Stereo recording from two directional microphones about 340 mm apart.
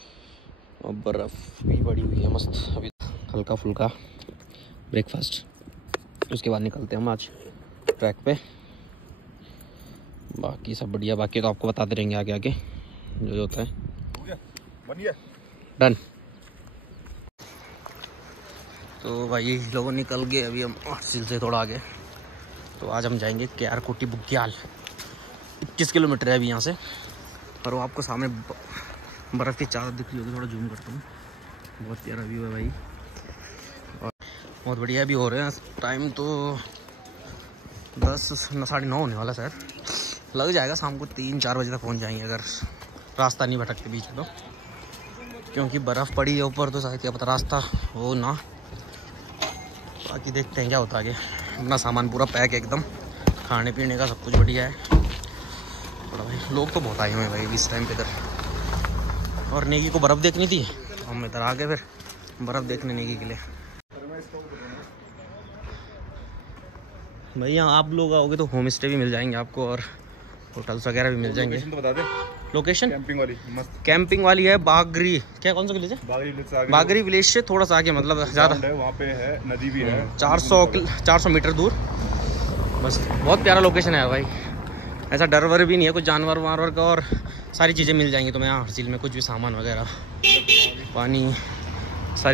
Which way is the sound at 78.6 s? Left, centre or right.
Right.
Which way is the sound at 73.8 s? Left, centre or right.
Centre.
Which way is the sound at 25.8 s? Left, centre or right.
Centre.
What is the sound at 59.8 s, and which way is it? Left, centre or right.
A man's voice, centre.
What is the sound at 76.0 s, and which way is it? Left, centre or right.
Speech, right.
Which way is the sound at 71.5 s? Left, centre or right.
Right.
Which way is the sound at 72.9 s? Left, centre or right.
Right.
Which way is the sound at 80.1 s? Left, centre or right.
Centre.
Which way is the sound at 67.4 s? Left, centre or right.
Centre.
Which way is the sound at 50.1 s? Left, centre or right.
Centre.